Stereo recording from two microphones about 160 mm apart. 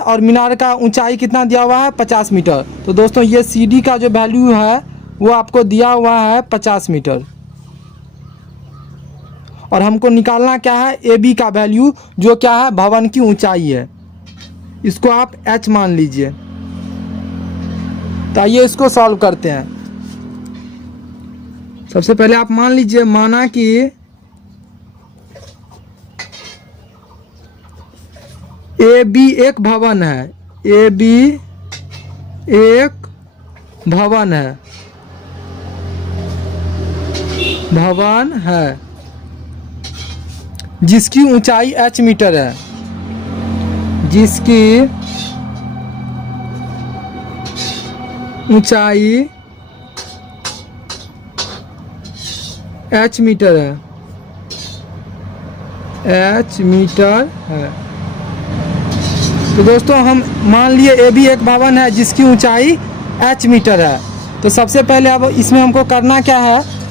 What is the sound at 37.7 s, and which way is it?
A man's voice, 90° left.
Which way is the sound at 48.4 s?
85° left.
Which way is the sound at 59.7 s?
70° left (ahead or behind).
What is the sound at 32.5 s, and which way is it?
A man's voice, 90° left.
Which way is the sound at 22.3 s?
90° left.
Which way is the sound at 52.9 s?
85° left.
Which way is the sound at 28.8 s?
90° left.